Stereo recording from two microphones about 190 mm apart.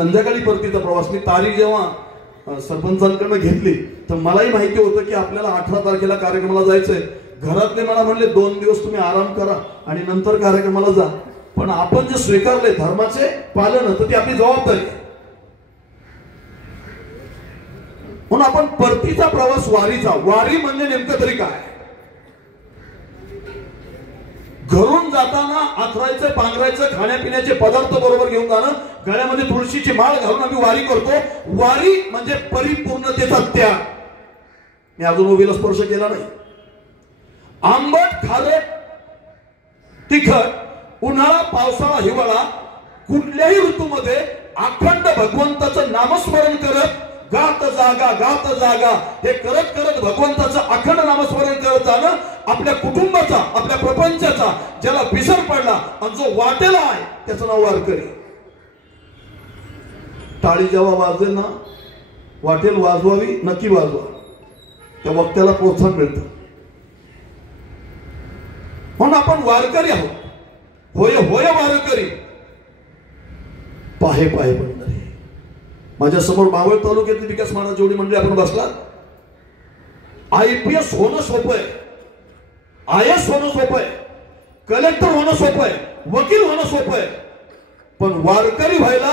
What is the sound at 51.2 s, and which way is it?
Speech, 35° right (ahead or behind).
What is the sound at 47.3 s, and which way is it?
A man's voice, 30° right (ahead or behind).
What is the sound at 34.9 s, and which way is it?
A man's voice, 35° right (ahead or behind).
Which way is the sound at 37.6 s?
30° right (ahead or behind).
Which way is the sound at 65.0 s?
30° right (ahead or behind).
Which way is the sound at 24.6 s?
35° right (ahead or behind).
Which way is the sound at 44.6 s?
30° right (ahead or behind).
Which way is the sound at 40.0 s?
30° right (ahead or behind).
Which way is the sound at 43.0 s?
30° right (ahead or behind).